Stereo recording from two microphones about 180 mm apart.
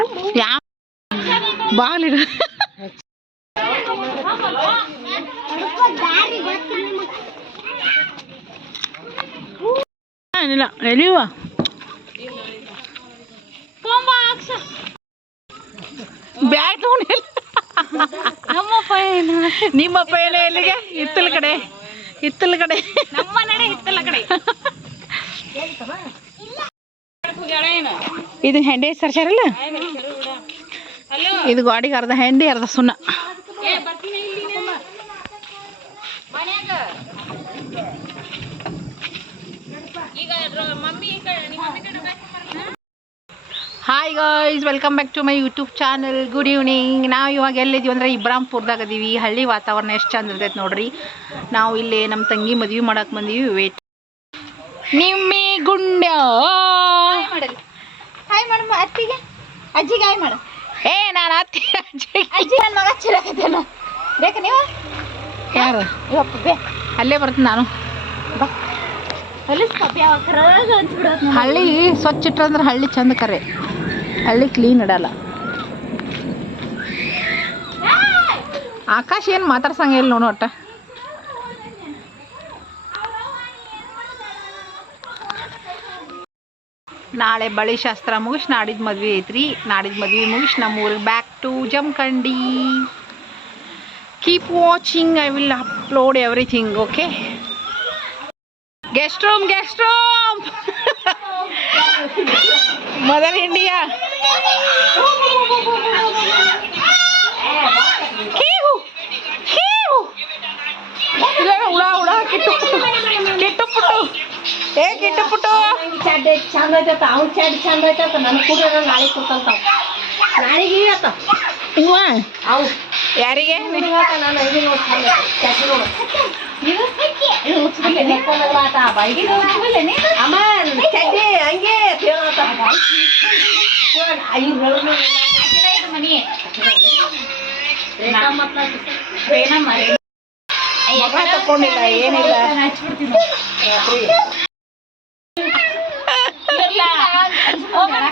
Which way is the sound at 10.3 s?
5° left (ahead or behind).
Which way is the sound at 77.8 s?
90° right.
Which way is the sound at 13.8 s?
Centre (ahead or behind).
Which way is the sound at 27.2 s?
65° left (ahead or behind).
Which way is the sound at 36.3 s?
25° right (ahead or behind).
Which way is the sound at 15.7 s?
10° right (ahead or behind).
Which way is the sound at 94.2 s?
5° left (ahead or behind).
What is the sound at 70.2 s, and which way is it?
A woman's voice, 90° right.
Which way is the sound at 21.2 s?
10° right (ahead or behind).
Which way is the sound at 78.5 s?
Centre (ahead or behind).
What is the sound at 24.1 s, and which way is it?
Dog, 5° right (ahead or behind).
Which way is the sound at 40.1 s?
50° left (ahead or behind).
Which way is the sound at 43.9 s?
Centre (ahead or behind).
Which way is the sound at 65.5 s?
5° right (ahead or behind).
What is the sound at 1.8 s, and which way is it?
Speech, centre (ahead or behind).